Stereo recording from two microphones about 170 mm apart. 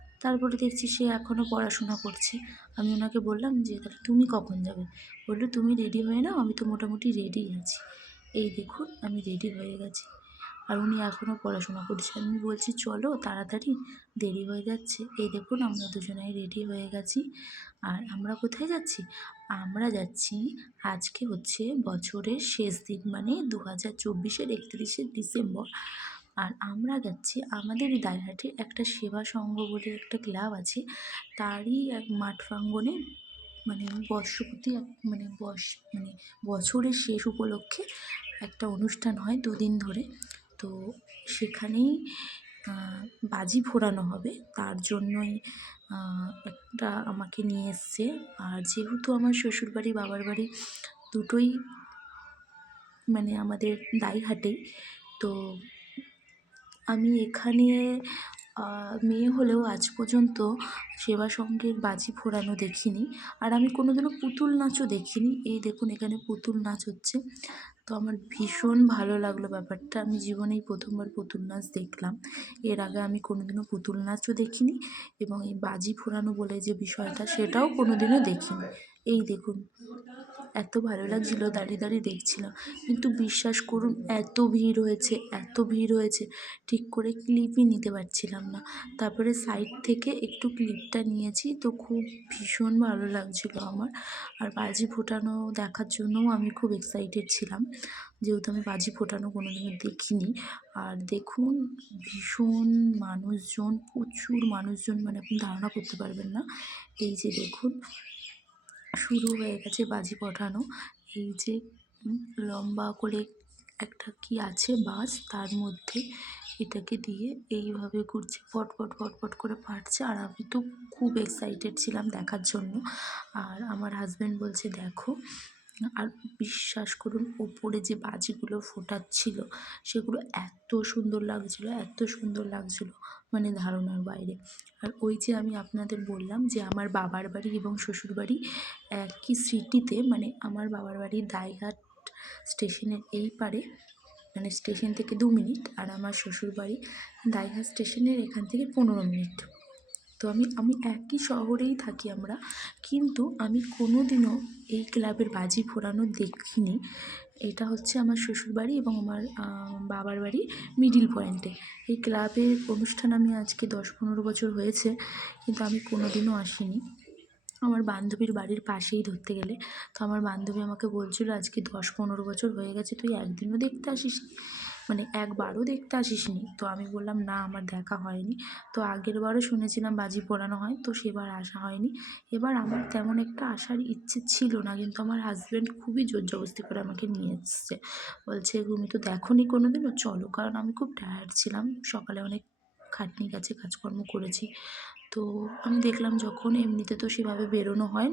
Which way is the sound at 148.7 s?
10° right (ahead or behind).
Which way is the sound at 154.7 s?
15° right (ahead or behind).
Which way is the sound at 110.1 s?
15° right (ahead or behind).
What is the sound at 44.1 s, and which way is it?
Speech, 20° right (ahead or behind).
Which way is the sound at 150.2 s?
20° right (ahead or behind).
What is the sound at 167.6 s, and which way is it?
Speech, 10° right (ahead or behind).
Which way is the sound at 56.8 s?
15° right (ahead or behind).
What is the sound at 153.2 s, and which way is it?
Speech, centre (ahead or behind).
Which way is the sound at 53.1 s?
15° right (ahead or behind).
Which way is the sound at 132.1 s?
20° right (ahead or behind).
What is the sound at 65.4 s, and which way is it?
Speech, 15° right (ahead or behind).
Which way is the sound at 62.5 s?
25° right (ahead or behind).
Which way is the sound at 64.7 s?
25° right (ahead or behind).